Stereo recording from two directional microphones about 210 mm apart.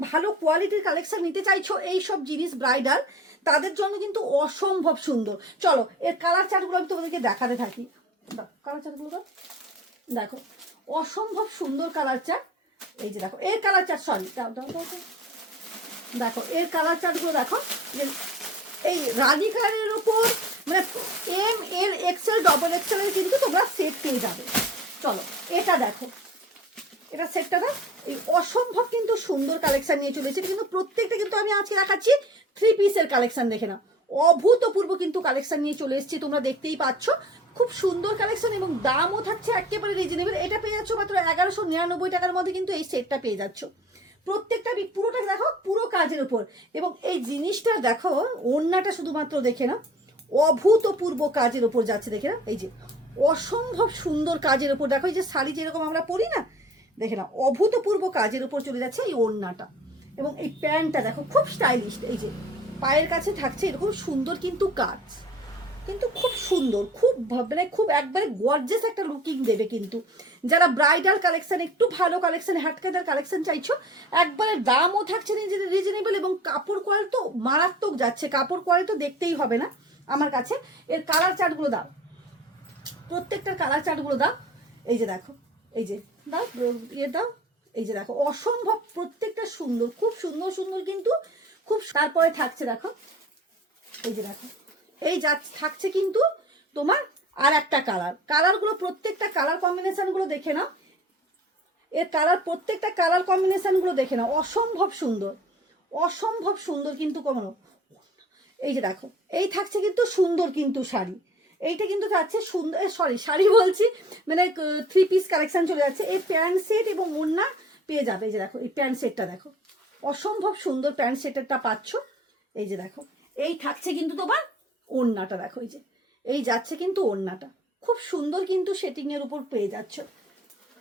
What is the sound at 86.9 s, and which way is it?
Speech, 20° right (ahead or behind).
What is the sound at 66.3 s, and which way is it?
Speech, 15° right (ahead or behind).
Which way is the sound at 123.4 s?
5° right (ahead or behind).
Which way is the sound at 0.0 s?
15° right (ahead or behind).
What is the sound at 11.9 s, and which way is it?
Speech, 20° right (ahead or behind).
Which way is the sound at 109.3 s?
20° right (ahead or behind).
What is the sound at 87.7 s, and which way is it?
A woman's voice, 20° right (ahead or behind).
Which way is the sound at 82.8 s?
20° right (ahead or behind).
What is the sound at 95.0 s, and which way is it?
A woman's voice, 20° right (ahead or behind).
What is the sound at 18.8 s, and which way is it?
Speech, 15° right (ahead or behind).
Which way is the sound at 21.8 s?
20° right (ahead or behind).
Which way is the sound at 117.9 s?
20° right (ahead or behind).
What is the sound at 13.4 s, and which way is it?
Speech, 20° right (ahead or behind).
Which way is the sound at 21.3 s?
20° right (ahead or behind).